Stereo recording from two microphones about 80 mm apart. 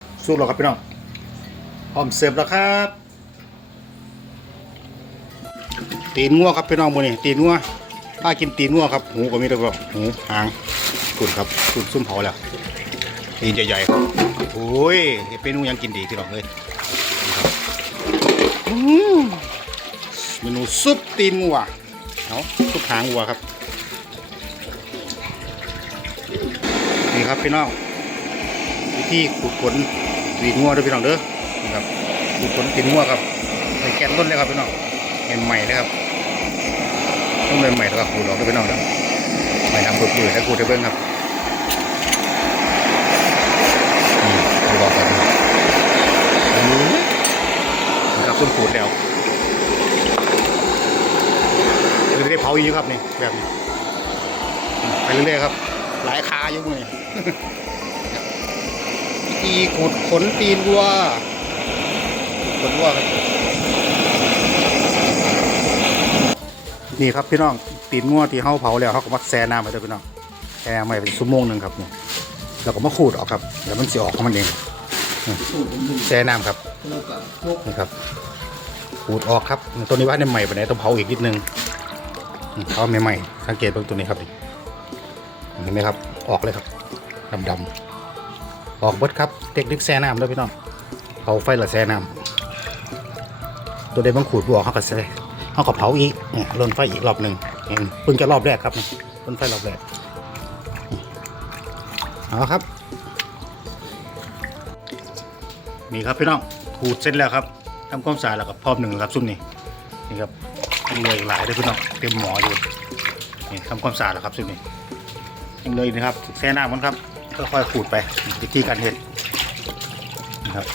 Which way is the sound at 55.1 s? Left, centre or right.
Centre.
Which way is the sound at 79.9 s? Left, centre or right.
Centre.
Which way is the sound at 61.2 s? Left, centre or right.
Right.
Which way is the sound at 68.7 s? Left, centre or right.
Left.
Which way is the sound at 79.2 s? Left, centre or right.
Right.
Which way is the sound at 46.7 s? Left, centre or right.
Right.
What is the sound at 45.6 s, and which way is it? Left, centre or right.
Vehicle, centre.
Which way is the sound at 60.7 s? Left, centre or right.
Centre.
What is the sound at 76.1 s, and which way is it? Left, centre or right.
Speech, centre.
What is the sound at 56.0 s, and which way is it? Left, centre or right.
Speech, centre.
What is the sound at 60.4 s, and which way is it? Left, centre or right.
Speech, centre.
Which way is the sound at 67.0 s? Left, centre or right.
Left.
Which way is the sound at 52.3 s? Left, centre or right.
Left.